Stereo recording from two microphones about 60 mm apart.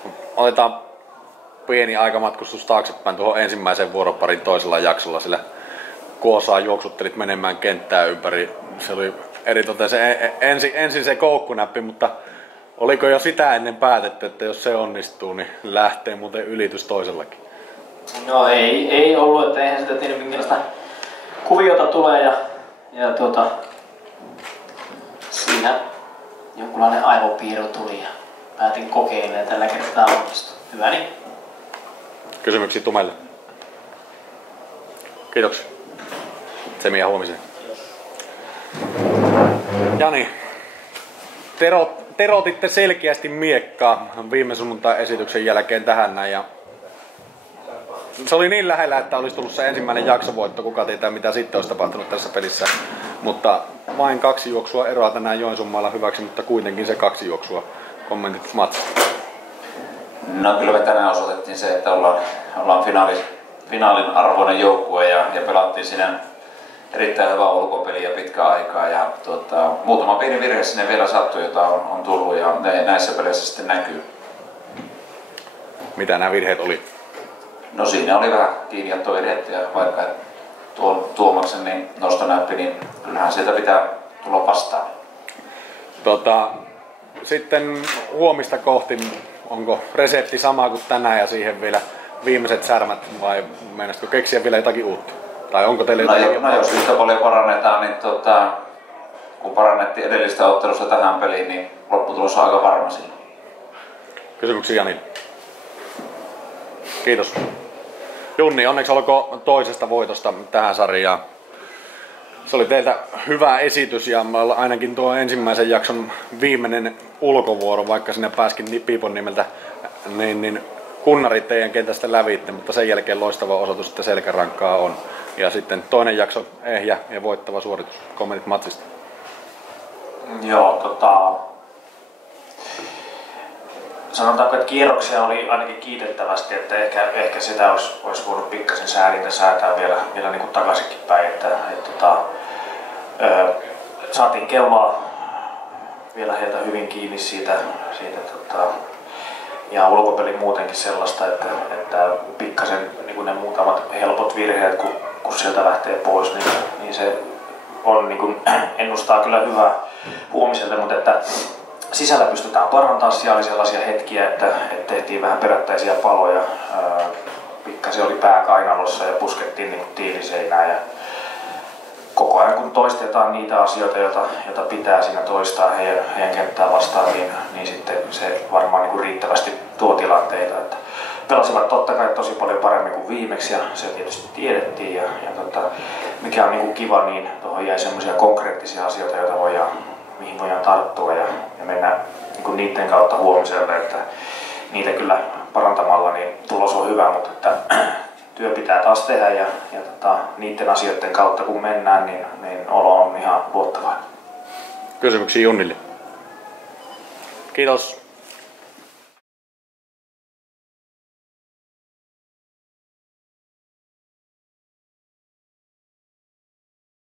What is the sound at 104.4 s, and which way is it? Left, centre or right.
Speech, right.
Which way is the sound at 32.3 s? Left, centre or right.
Right.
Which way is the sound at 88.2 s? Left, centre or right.
Right.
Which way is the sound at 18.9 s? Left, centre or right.
Centre.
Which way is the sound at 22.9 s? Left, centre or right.
Centre.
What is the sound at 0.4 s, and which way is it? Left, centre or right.
Speech, right.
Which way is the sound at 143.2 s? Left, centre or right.
Centre.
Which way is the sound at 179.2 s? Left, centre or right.
Centre.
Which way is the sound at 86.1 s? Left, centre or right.
Right.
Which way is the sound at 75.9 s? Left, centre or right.
Right.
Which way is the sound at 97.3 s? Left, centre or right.
Centre.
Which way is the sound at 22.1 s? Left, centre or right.
Centre.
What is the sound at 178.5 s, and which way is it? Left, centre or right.
Speech, left.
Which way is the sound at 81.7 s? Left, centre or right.
Centre.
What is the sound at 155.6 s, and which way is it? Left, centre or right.
Speech, centre.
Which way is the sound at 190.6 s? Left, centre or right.
Centre.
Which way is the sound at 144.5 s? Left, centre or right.
Centre.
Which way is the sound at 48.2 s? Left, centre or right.
Right.